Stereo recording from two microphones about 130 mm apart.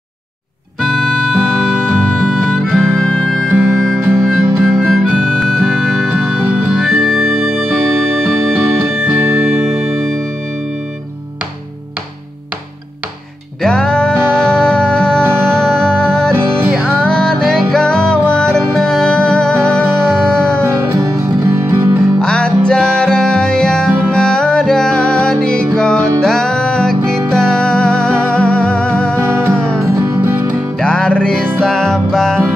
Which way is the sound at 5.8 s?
Centre (ahead or behind).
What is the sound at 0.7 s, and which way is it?
Music, 5° left (ahead or behind).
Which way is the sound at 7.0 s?
15° right (ahead or behind).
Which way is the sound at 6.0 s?
10° right (ahead or behind).